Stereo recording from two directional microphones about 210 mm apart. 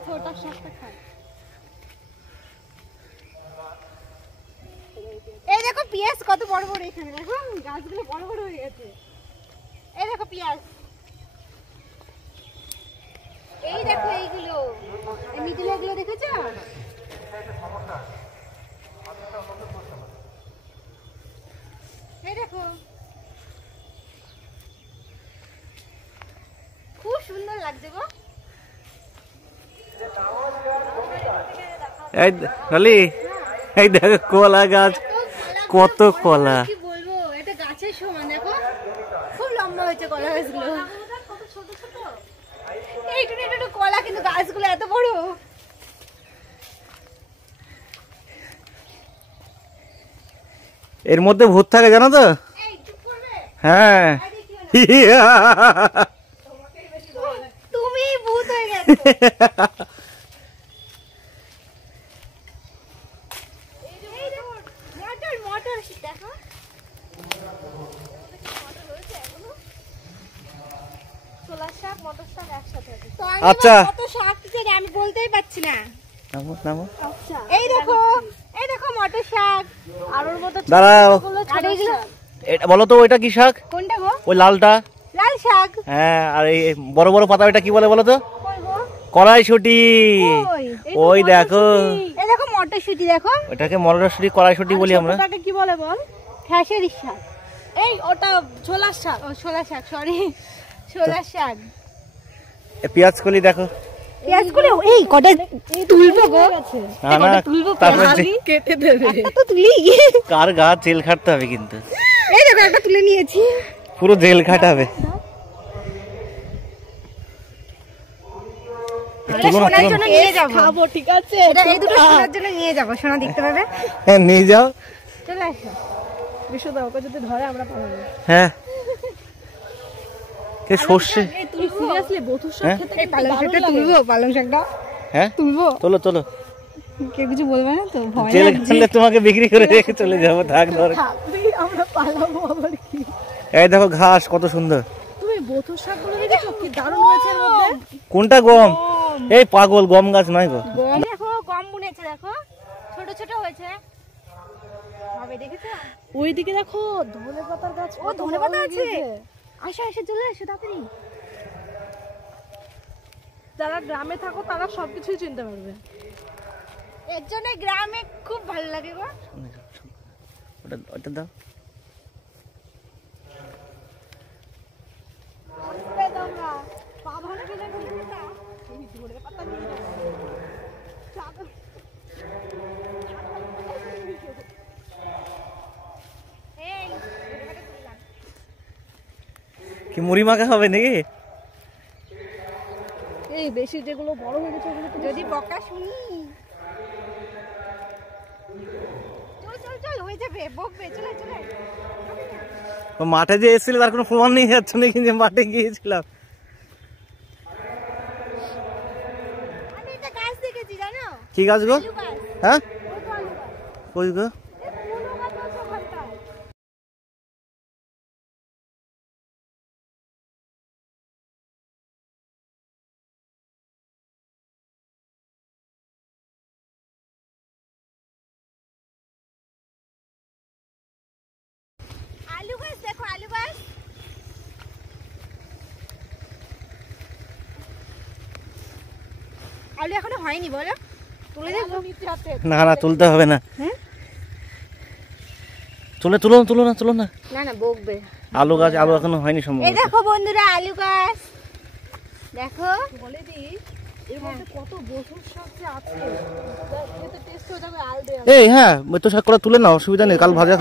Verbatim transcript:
छोटा शॉट खाए। এই দেখো পিয়াজ কত বড় বড়, এখানে দেখো গাছগুলো বড় বড় হয়ে গেছে। এই দেখো পিয়াজ, এই দেখো এইগুলো, এই মিডিলে এগুলো দেখেছো? এই দেখো খুব সুন্দর লাগছে গো। এই খালি এই দেখো কলা গাছ, কত কলা, কি বলবো এটা গাছের সমান। দেখো খুব লম্বা হয়েছে কলা গাছগুলো, কত ছোট ছোট। এইটুকু এইটুকু কলা, কিন্তু গাছগুলো এত বড়। এর মধ্যে ভূত থাকে জানো তো? হ্যাঁ তুমি ভূত হয়ে গেছো। আচ্ছা আমি বলতেই পারছি না। এই দেখো এই দেখো মটর শাক, আর ওর মতো দাঁড়াও, এটা বলো তো ওইটা কি শাক? কোনটা গো? ওই লালটা, লাল শাক। হ্যাঁ, আর এই বড় বড় পাতা ওইটা কি বলে বলো তো? কড়াইশুঁটি। ওই দেখো এই দেখো মটরশুঁটি, দেখো ওটাকে মটরশুঁটি কড়াইশুঁটি বলি আমরা। ওটাকে কি বলে বল? খেসারি শাক। এই ওটা ছোলার শাক। ও ছোলা শাক, সরি ছোলার শাক। পেঁয়াজ কলি দেখো, পেঁয়াজ কলি এই কটা তুলবো গো? না না তারপরে কেটে দেবে। একটা তো তুলি, কার গা জেল খাটতে হবে কিন্তু। এই দেখো একটা তুলে নিয়েছি, পুরো জেল খাটাবে। সোনার জন্য নিয়ে যাব, খাবো ঠিক আছে? এটা এই দুটো সোনার জন্য নিয়ে যাব, সোনা দেখতে পাবে। হ্যাঁ নিয়ে যাও, চলে আসো। বিশু দাও, ওকে যদি ধরে আমরা পাবো। হ্যাঁ কে সরষে, এই তুই সিরিয়াসলি বথুর শাক খেতে এই পালং শাকটা তুলবো? পালং শাকটা হ্যাঁ তুলবো, চলো চলো। কে কিছু বলবে না তো? ভয় লাগছে, তোমাকে বিক্রি করে রেখে চলে যাব। থাক ধরে আমরা পালাবো আবার কি? এই দেখো ঘাস কত সুন্দর। তুমি বথুর শাকগুলো দেখেছো কি দারুণ হয়েছে এর মধ্যে? কোনটা গম? এই পাগল, গম গাছ নয় গো। গম দেখো, গম বুনেছে দেখো, ছোট ছোট হয়েছে। হবে দেখেছো? ওইদিকে দেখো ধনে পাতার গাছ। ও ধনে পাতা আছে, আসো এসে চলে এসো তাড়াতাড়ি। যারা গ্রামে থাকো তারা সবকিছুই চিনতে পারবে। এর জন্য গ্রামে খুব ভালো লাগে গো। ওটা ওটা দাও, আস্তে দাও না, পা ভালো করে ধরে না। এই ধরে পাতা নিয়ে যাও, চাদর এই ধরে পাতা কি মুড়ি মাখা হবে নাকি? এই বেশি যেগুলো বড় হয়ে গেছে ওগুলো যদি বকা শুনি, চল চল চল হয়ে যাবে, বকবে। চলে চলে তো মাঠে যে এসেছিল তার কোনো প্রমাণ নেই যাচ্ছে নাকি যে মাঠে গিয়েছিলাম? আমি একটা গাছ দেখেছি জানো? কি গাছ গো? হ্যাঁ কই গো? আলু গাছ দেখো, আলু গাছ। আলু এখনো হয়নি বলো? তুলে দেখো। না না তুলতে হবে না। হ্যাঁ তুলে তুলো তুলো না তুলো না না না বকবে। আলু গাছ আলু এখনো হয়নি সম্ভব। এই দেখো বন্ধুরা আলু গাছ দেখো। বলে দি এর মধ্যে কত বছর শাক আছে, খেতে টেস্ট হয়ে যাবে। আলু দে। এই হ্যাঁ তো শাক করে তুলে নাও, অসুবিধা নেই, কাল ভাজা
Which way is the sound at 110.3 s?
5° left (ahead or behind).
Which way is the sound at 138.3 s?
5° left (ahead or behind).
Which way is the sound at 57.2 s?
Centre (ahead or behind).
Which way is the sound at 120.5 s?
40° right (ahead or behind).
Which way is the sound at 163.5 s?
5° left (ahead or behind).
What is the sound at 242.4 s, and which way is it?
A man's voice, 10° left (ahead or behind).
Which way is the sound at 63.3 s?
10° left (ahead or behind).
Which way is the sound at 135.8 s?
5° left (ahead or behind).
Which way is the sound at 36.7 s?
55° right (ahead or behind).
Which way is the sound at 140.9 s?
15° right (ahead or behind).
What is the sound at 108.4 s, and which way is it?
Speech, 50° right (ahead or behind).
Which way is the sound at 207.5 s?
50° right (ahead or behind).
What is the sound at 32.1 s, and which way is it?
A man's voice, 10° left (ahead or behind).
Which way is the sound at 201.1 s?
50° right (ahead or behind).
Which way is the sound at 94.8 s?
10° left (ahead or behind).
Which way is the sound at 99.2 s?
5° left (ahead or behind).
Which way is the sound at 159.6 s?
30° left (ahead or behind).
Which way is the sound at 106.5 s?
25° right (ahead or behind).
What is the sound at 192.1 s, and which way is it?
Horse, 55° right (ahead or behind).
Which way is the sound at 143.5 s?
10° left (ahead or behind).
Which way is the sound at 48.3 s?
15° left (ahead or behind).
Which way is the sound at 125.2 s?
5° right (ahead or behind).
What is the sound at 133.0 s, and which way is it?
A woman's voice, 40° left (ahead or behind).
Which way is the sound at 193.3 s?
20° left (ahead or behind).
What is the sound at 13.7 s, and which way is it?
Speech, 40° left (ahead or behind).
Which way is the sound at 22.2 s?
45° left (ahead or behind).